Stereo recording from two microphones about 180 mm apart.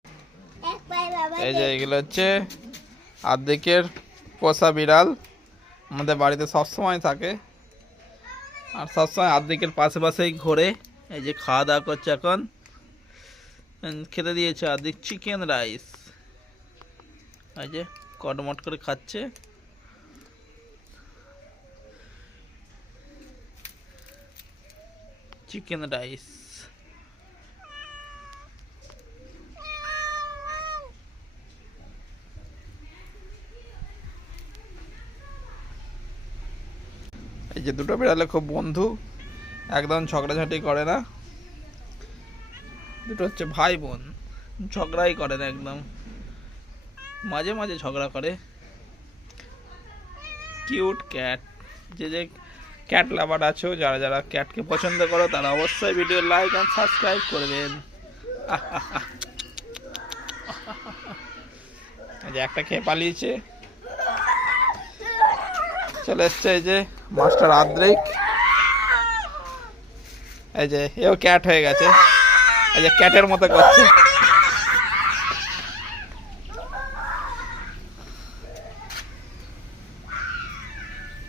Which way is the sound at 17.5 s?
5° left (ahead or behind).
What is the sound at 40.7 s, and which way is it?
A man's voice, centre (ahead or behind).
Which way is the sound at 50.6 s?
Centre (ahead or behind).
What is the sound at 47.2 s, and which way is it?
A man's voice, centre (ahead or behind).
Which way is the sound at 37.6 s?
Centre (ahead or behind).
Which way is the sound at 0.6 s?
25° right (ahead or behind).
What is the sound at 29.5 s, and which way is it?
Cat, 20° right (ahead or behind).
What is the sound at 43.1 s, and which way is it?
A man's voice, 5° right (ahead or behind).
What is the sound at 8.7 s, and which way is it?
Speech, centre (ahead or behind).